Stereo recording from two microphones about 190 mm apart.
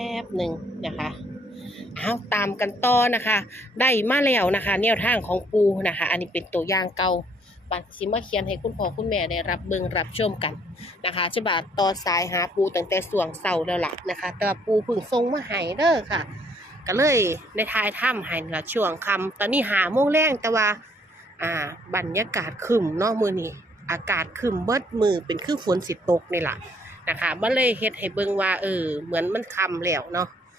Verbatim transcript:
บหนึ่งนะคะเอาตามกันต่อนะคะได้มาแล้วนะคะแนวทางของปูนะคะอันนี้เป็นตัวอย่างเก่าบัตรสิมาเขียนให้คุณพ่อคุณแม่ได้รับเบิ่งรับชมกันนะคะฉบับต่อสายหาปูตั้งแต่ส่วงเสาร์แล้วล่ะนะคะแต่ว่าปูเพิ่งส่งมาให้เด้อค่ะก็เลยในทายถ้ำให้ละช่วงค่ำตอนนี้หาโมงแรงแต่ว่าอ่าบรรยากาศครึมเนาะมื้อนี้อากาศครึมเบิดมือเป็นคือฝนสิตกนี่ล่ะนะคะมันเลยเฮ็ดให้เบิ่งว่าเออเหมือนมันค่ำแล้วเนาะ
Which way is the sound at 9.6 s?
35° left (ahead or behind).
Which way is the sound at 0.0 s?
Centre (ahead or behind).